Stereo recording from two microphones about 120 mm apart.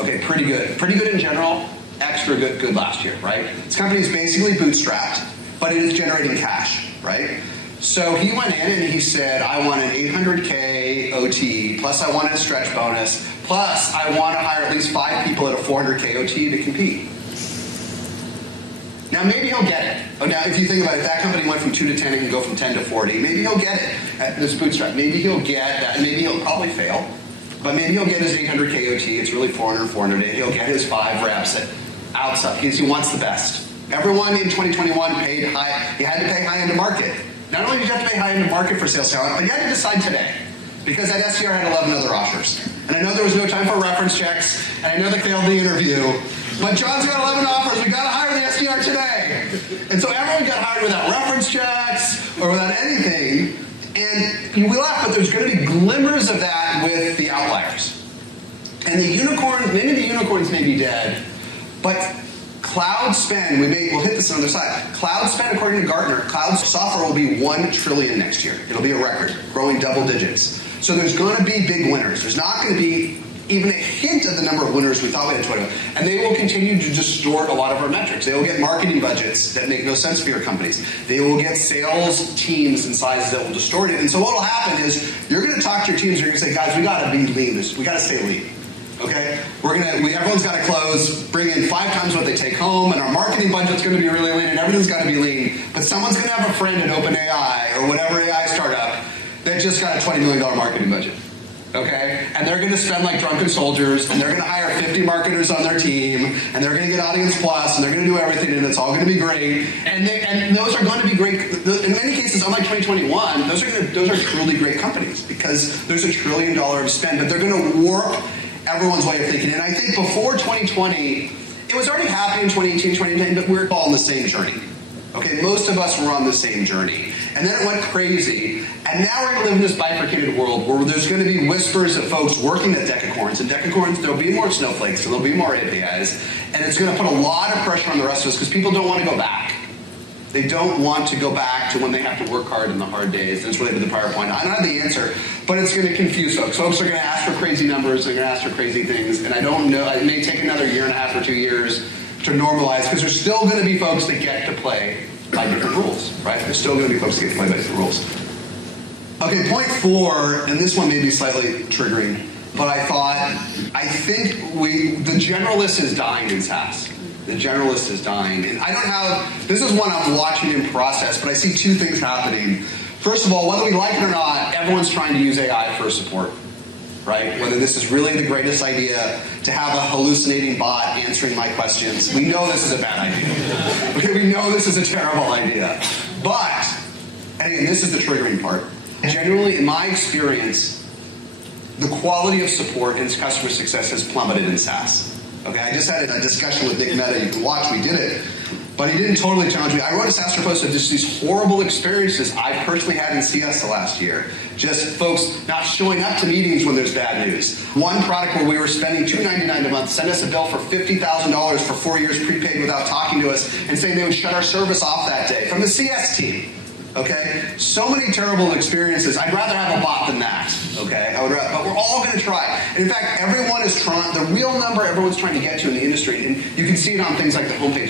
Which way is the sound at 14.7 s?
50° right (ahead or behind).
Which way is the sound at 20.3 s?
45° right (ahead or behind).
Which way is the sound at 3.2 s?
45° right (ahead or behind).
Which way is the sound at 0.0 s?
45° right (ahead or behind).